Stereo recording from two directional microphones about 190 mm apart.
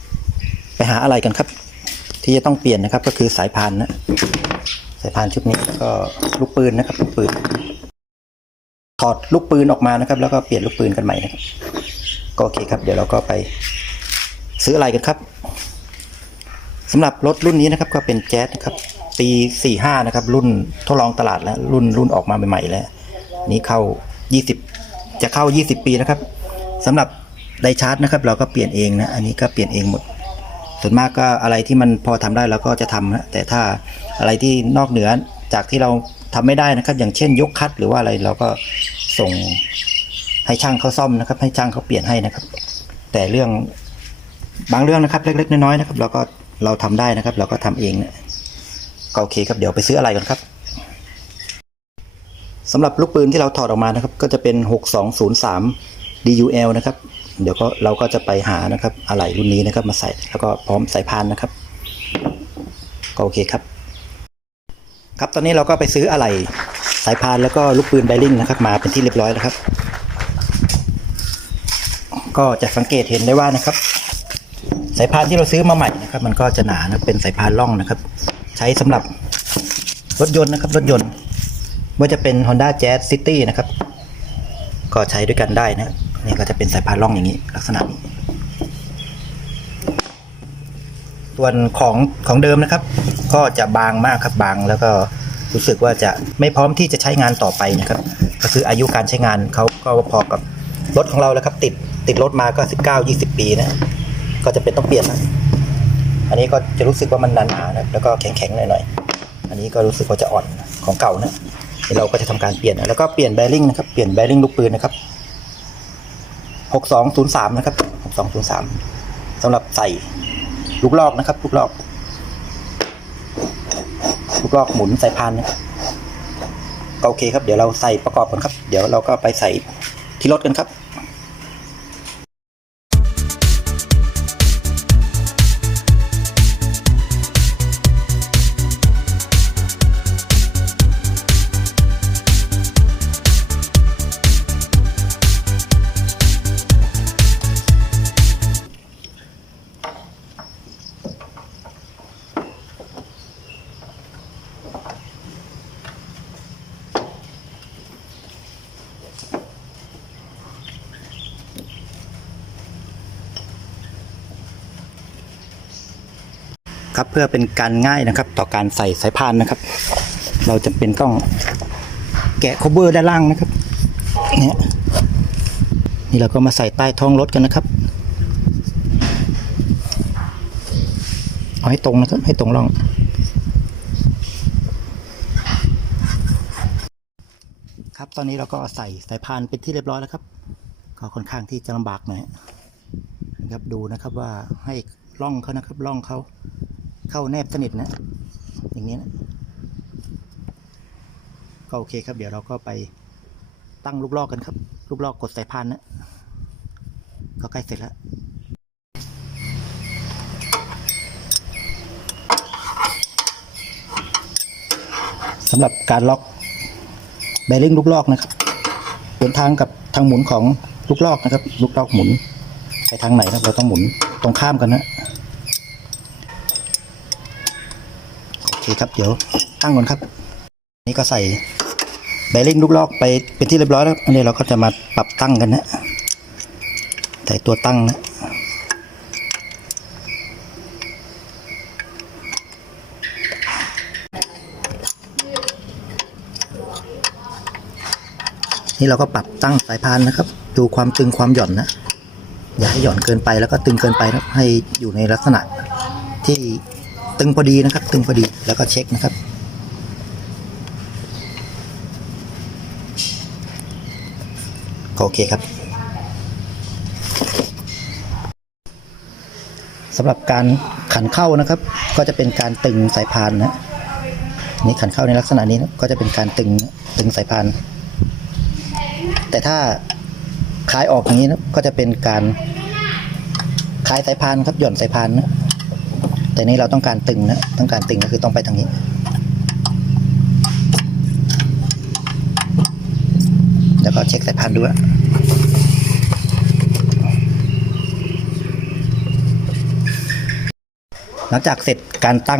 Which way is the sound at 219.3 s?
15° right (ahead or behind).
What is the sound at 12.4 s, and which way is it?
Speech, centre (ahead or behind).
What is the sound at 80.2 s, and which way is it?
Speech, 5° right (ahead or behind).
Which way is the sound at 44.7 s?
5° left (ahead or behind).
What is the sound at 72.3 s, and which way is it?
Speech, 5° left (ahead or behind).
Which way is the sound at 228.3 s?
20° right (ahead or behind).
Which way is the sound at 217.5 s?
20° right (ahead or behind).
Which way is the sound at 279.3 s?
20° right (ahead or behind).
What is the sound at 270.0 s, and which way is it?
A man's voice, 15° right (ahead or behind).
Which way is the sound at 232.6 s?
10° left (ahead or behind).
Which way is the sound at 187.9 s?
20° right (ahead or behind).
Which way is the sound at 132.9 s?
Centre (ahead or behind).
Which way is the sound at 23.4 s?
Centre (ahead or behind).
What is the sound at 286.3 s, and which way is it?
Speech, 20° right (ahead or behind).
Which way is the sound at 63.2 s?
Centre (ahead or behind).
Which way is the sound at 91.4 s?
5° left (ahead or behind).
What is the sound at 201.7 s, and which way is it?
Speech, 20° right (ahead or behind).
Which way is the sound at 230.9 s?
Centre (ahead or behind).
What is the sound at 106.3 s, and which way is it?
Speech, centre (ahead or behind).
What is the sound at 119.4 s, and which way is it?
A man's voice, 5° left (ahead or behind).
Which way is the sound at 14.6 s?
5° right (ahead or behind).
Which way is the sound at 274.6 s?
20° right (ahead or behind).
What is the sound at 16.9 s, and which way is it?
Speech, 5° right (ahead or behind).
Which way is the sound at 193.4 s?
15° right (ahead or behind).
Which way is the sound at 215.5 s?
15° right (ahead or behind).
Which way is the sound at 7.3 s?
15° right (ahead or behind).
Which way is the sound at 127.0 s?
Centre (ahead or behind).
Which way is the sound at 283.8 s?
20° right (ahead or behind).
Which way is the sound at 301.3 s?
5° right (ahead or behind).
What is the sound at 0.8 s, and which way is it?
Speech, 10° right (ahead or behind).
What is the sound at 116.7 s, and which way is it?
A man's voice, centre (ahead or behind).